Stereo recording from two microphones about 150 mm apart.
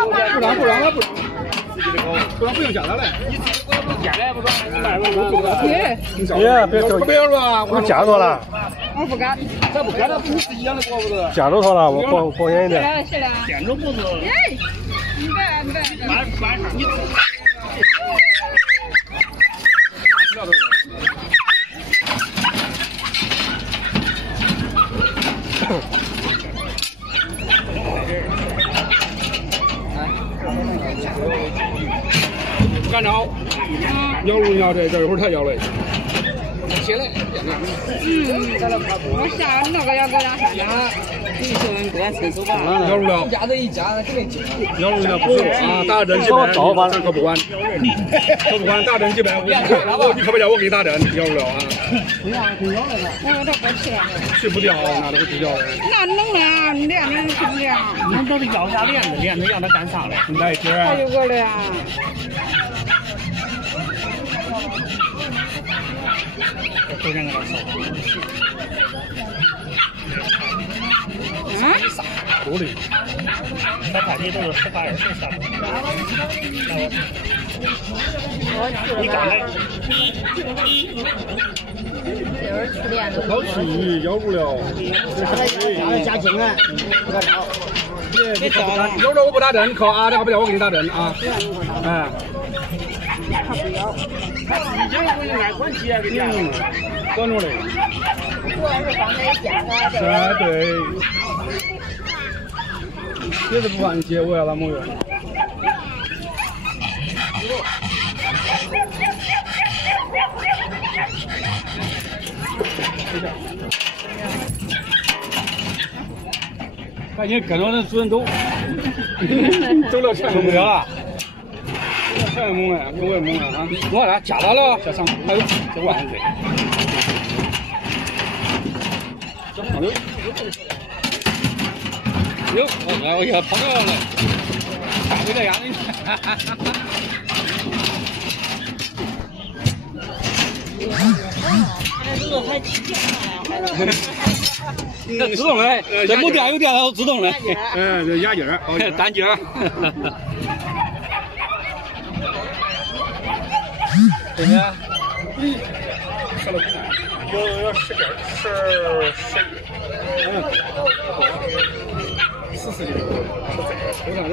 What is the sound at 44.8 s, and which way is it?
A man's voice, 50° right (ahead or behind).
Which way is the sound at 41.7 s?
75° right (ahead or behind).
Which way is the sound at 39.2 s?
90° right.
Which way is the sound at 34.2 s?
40° right (ahead or behind).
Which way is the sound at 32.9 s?
45° right (ahead or behind).